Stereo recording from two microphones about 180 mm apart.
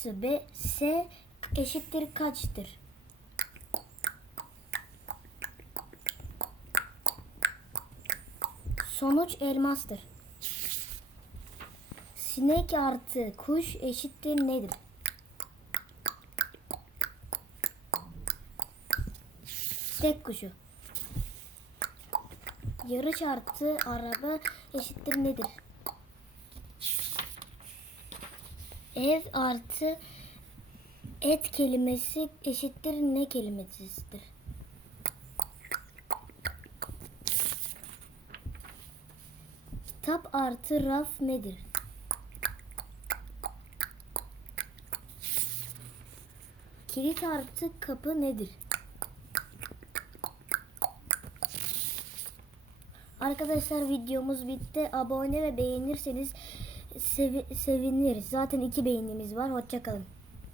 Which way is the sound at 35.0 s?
60° right (ahead or behind).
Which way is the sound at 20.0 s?
30° left (ahead or behind).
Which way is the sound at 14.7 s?
65° right (ahead or behind).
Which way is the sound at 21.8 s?
65° right (ahead or behind).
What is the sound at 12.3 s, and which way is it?
A woman's voice, 30° left (ahead or behind).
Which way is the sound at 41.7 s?
65° right (ahead or behind).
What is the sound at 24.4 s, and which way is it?
Speech, 70° right (ahead or behind).